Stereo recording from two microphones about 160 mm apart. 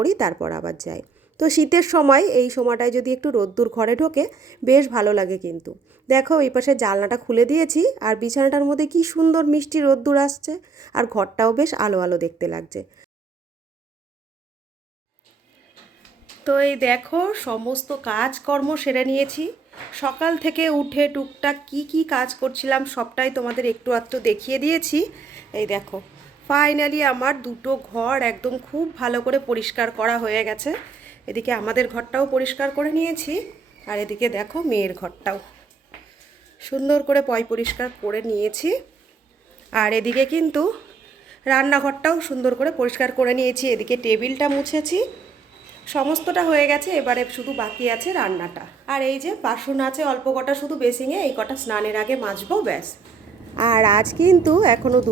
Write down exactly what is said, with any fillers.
করি, তারপর আবার যাই। তো শীতের সময় এই সময়টায় যদি একটু রোদ্দুর ঘরে ঢোকে বেশ ভালো লাগে। কিন্তু দেখো এই পাশে জানলাটা খুলে দিয়েছি আর বিছানাটার মধ্যে কি সুন্দর মিষ্টি রোদ্দুর আসছে আর ঘরটাও বেশ আলো আলো দেখতে লাগছে। তো এই দেখো সমস্ত কাজকর্ম সেরে নিয়েছি। সকাল থেকে উঠে টুকটাক কি কি কাজ করছিলাম সবটাই তোমাদের একটু আধটু দেখিয়ে দিয়েছি। এই দেখো ফাইনালি আমার দুটো ঘর একদম খুব ভালো করে পরিষ্কার করা হয়ে গেছে। এদিকে আমাদের ঘরটাও পরিষ্কার করে নিয়েছি আর এদিকে দেখো মেয়ের ঘরটাও সুন্দর করে পয় পরিষ্কার করে নিয়েছি। আর এদিকে কিন্তু রান্নাঘরটাও সুন্দর করে পরিষ্কার করে নিয়েছি। এদিকে টেবিলটা মুছেছি, সমস্তটা হয়ে গেছে। এবারে শুধু বাকি আছে রান্নাটা। আর এই যে বাসন আছে অল্প কটা শুধু বেসিংয়ে, এই কটা স্নানের আগে মাজবো ব্যাস। আর আজ কিন্তু এখনও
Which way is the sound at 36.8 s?
25° left (ahead or behind).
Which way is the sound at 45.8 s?
5° left (ahead or behind).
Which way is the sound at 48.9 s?
Centre (ahead or behind).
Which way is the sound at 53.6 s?
30° right (ahead or behind).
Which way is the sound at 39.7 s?
Centre (ahead or behind).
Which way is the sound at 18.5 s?
10° left (ahead or behind).